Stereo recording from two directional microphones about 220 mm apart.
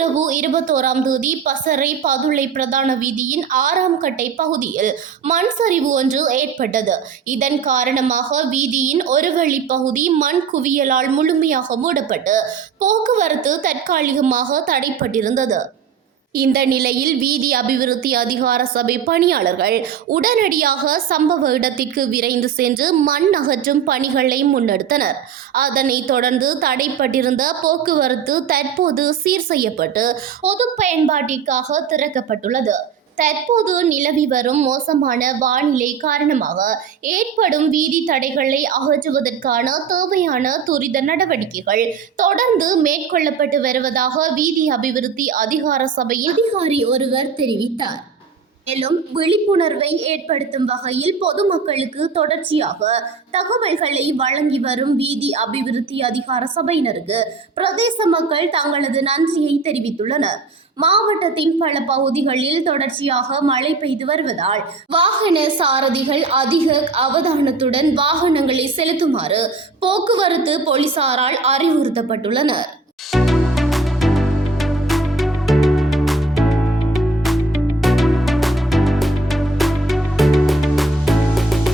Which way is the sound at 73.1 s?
Centre (ahead or behind).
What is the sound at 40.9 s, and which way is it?
A woman's voice, 40° right (ahead or behind).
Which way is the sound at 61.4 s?
25° right (ahead or behind).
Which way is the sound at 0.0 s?
35° right (ahead or behind).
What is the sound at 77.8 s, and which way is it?
Music, centre (ahead or behind).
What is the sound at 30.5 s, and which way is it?
A woman's voice, 30° right (ahead or behind).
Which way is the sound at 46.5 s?
25° right (ahead or behind).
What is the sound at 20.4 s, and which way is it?
A woman's voice, 40° right (ahead or behind).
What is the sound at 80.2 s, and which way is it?
Music, centre (ahead or behind).